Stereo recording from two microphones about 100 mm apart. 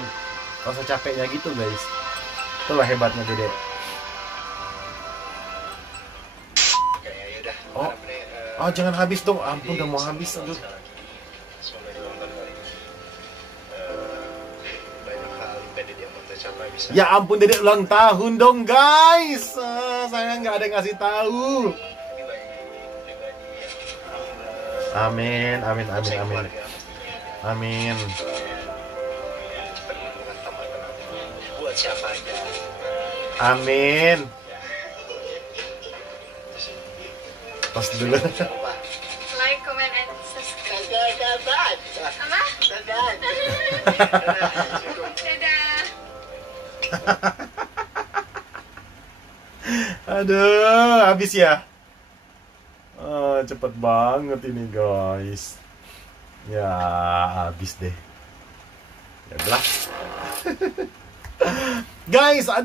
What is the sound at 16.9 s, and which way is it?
Speech, 5° left (ahead or behind).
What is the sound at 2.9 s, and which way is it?
Speech, 15° right (ahead or behind).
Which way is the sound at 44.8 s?
25° right (ahead or behind).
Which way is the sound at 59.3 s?
20° right (ahead or behind).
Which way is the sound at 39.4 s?
25° right (ahead or behind).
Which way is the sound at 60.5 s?
5° right (ahead or behind).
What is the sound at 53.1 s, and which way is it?
Speech, 5° left (ahead or behind).